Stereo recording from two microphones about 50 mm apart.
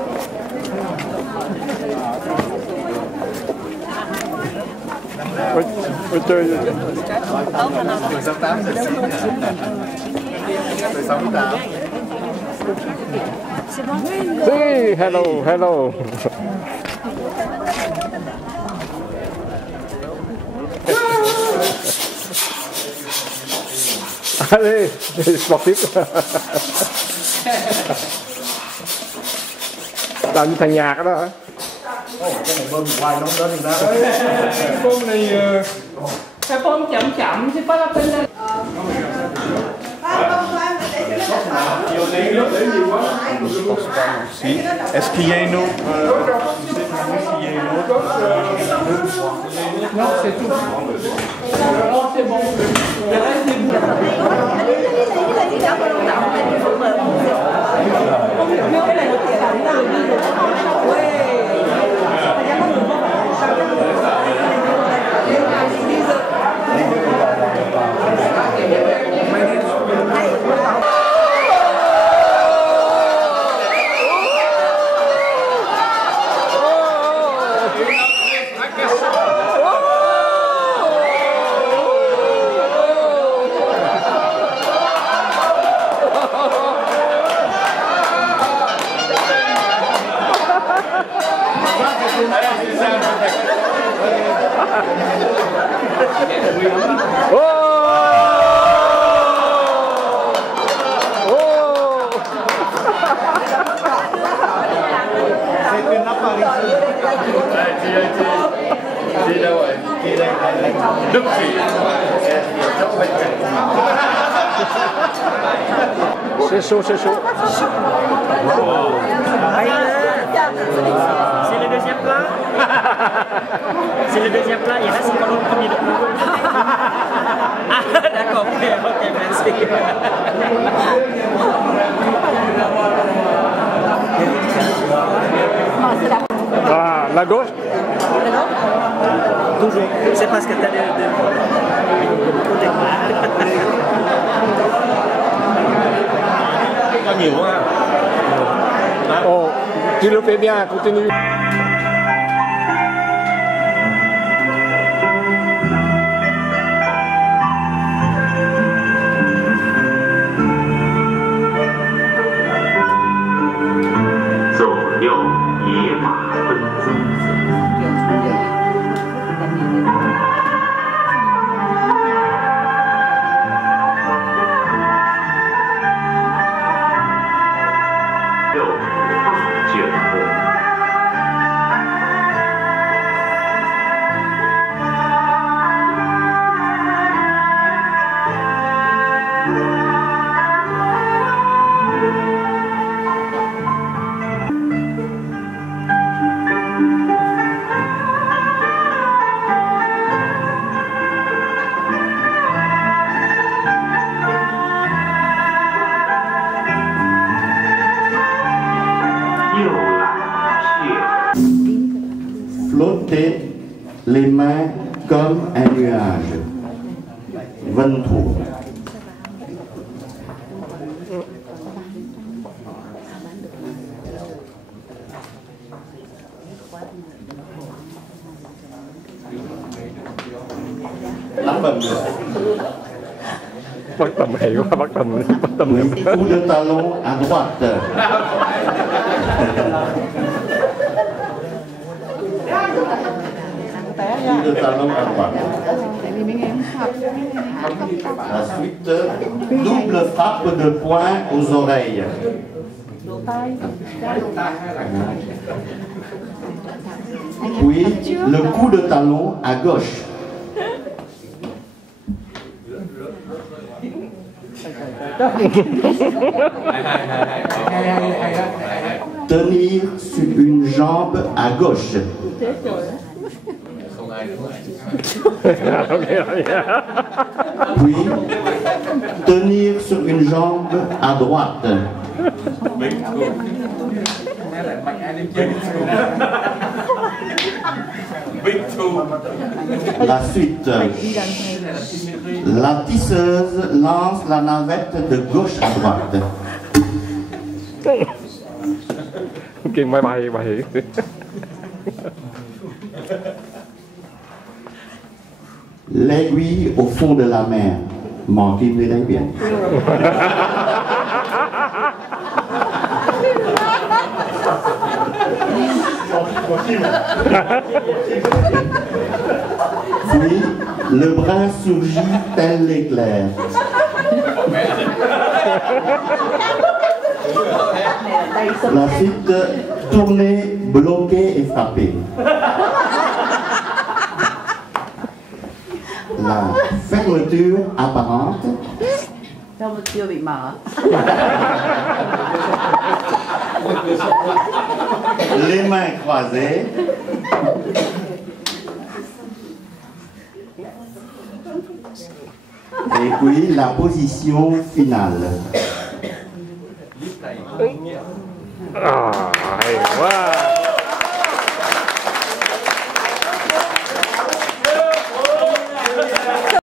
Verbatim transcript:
Ôi trời ơi. mười sáu tám mười sáu tám. Hey, hello, hello. Allez, sportif. Làm như thành nhạc đó hả? Ồ, cái này bơm hoài nóng đó thì ra. Cái bơm này phải bơm chậm chậm chứ có tin lên. Sì, esquieno. Non, c'est tout. Non, c'est bon. Le reste est bon. Đức chỉ c'est chaud, c'est chaud. C'est le deuxième plat. C'est le deuxième plat. Il reste encore le premier. Ah, d'accord. Ok, merci. Ah, la gauche. Toujours. C'est parce que tu as des... Có nhiều quá. Ồ, tu le fais bien, continue. Flotter les mains comme un nuage. Vân thủ. Nắm bầm được. Bắt tầm hay quá, bắt tầm, bắt tầm nữa. Coup de talon à droite. Coup de talon à droite. La suite, double frappe de poing aux oreilles. Puis le coup de talon à gauche. Tenir sur une jambe à gauche. Puis tenir sur une jambe à droite. La suite. La tisseuse lance la navette de gauche à droite. Kinh bay bay bay. L'aiguille au fond de la mer. Manquez de l'aiguille bien. Puis le bras surgit tel l'éclair. La suite, tourner, bloquer et frapper. La fermeture apparente. Fermeture bị mở. Les mains croisées. Et puis la position finale. Ah, wow.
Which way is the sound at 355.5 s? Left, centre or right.
Left.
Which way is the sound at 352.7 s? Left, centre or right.
Left.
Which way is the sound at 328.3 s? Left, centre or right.
Centre.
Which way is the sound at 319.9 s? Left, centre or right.
Left.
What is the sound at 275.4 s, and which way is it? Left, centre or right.
Speech, centre.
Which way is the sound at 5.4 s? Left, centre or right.
Centre.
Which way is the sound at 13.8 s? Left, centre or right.
Centre.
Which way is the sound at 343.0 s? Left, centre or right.
Centre.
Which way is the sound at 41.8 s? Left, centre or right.
Centre.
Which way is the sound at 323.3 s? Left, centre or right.
Left.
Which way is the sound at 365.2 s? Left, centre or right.
Left.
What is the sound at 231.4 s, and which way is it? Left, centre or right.
Speech, centre.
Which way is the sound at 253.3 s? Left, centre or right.
Left.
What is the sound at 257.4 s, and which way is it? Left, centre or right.
A woman's voice, centre.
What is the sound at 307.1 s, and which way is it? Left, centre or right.
Speech, centre.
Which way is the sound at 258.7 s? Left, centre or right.
Centre.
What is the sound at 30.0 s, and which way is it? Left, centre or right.
Speech, centre.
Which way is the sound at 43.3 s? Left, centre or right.
Centre.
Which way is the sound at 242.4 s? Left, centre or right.
Centre.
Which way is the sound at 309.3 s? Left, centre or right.
Left.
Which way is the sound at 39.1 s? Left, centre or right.
Centre.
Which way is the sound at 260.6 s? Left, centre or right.
Left.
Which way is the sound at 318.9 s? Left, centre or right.
Centre.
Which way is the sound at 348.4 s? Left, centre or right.
Centre.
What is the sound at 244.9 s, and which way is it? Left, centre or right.
Speech, centre.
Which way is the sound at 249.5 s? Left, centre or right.
Left.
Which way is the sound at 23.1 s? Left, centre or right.
Centre.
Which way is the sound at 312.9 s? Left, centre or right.
Left.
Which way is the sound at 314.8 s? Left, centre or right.
Centre.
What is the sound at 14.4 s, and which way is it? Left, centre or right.
Speech, left.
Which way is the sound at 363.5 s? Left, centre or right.
Left.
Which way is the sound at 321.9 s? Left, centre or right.
Centre.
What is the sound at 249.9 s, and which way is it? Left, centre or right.
A man's voice, centre.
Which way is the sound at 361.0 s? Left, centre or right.
Left.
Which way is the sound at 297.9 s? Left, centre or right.
Left.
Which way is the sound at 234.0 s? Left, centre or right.
Centre.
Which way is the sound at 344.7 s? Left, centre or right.
Left.